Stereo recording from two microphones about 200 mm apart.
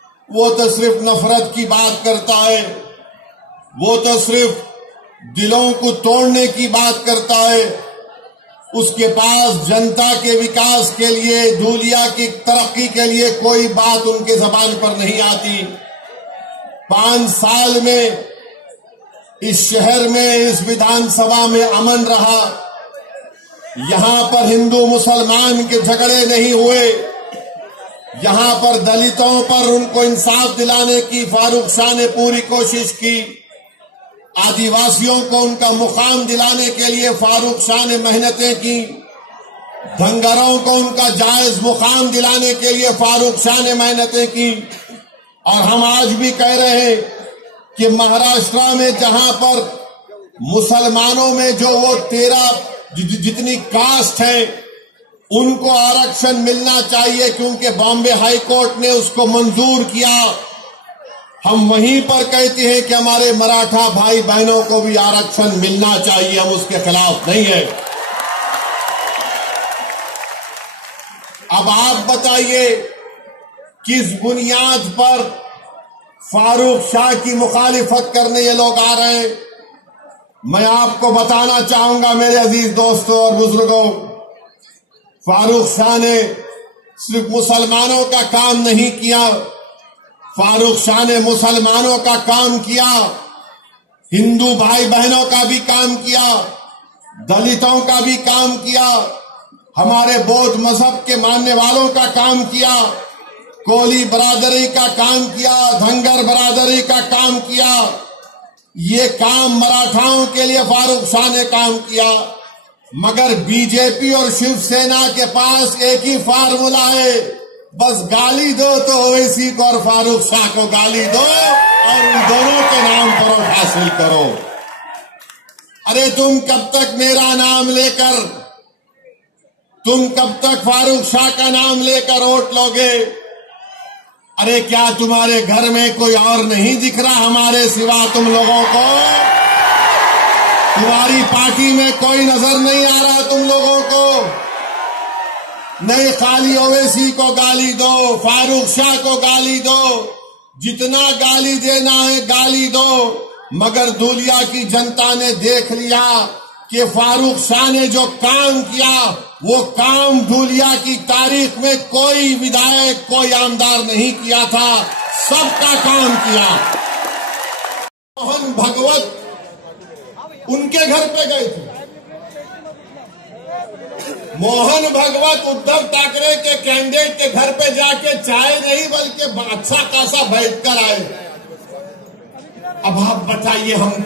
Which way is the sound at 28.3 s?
45° left (ahead or behind).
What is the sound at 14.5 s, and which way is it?
Speech, 45° left (ahead or behind).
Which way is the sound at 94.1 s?
45° left (ahead or behind).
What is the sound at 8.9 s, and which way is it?
Speech, 45° left (ahead or behind).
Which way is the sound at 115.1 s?
45° left (ahead or behind).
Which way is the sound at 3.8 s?
45° left (ahead or behind).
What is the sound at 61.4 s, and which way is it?
A man's voice, 40° left (ahead or behind).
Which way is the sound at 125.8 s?
45° left (ahead or behind).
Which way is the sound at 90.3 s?
40° left (ahead or behind).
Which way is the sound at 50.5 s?
40° left (ahead or behind).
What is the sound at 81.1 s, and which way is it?
A man's voice, 45° left (ahead or behind).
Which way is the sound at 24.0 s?
45° left (ahead or behind).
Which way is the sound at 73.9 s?
45° left (ahead or behind).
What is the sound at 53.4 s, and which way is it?
A man's voice, 40° left (ahead or behind).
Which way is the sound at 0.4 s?
45° left (ahead or behind).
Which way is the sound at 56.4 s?
40° left (ahead or behind).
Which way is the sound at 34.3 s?
45° left (ahead or behind).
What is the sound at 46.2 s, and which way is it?
A man's voice, 40° left (ahead or behind).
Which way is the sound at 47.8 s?
45° left (ahead or behind).